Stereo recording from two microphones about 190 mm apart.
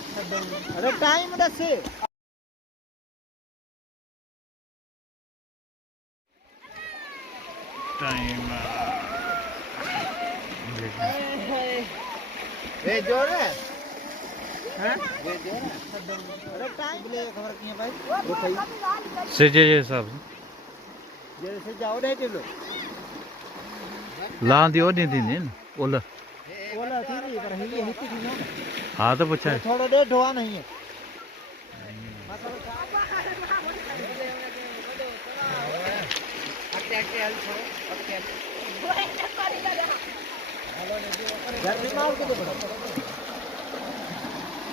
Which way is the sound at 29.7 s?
25° left (ahead or behind).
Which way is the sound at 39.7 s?
45° right (ahead or behind).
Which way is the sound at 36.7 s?
45° right (ahead or behind).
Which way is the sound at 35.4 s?
60° right (ahead or behind).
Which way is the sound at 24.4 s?
20° right (ahead or behind).